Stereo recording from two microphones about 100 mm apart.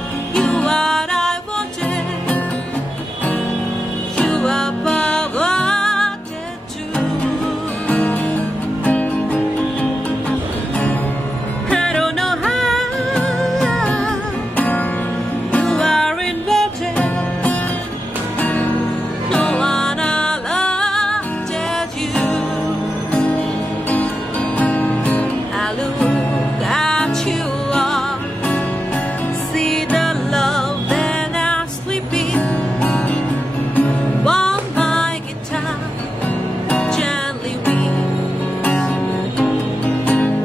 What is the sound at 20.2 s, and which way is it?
Music, 10° left (ahead or behind).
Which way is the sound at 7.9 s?
15° left (ahead or behind).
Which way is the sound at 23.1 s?
15° left (ahead or behind).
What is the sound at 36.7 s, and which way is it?
Music, 5° left (ahead or behind).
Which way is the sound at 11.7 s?
5° left (ahead or behind).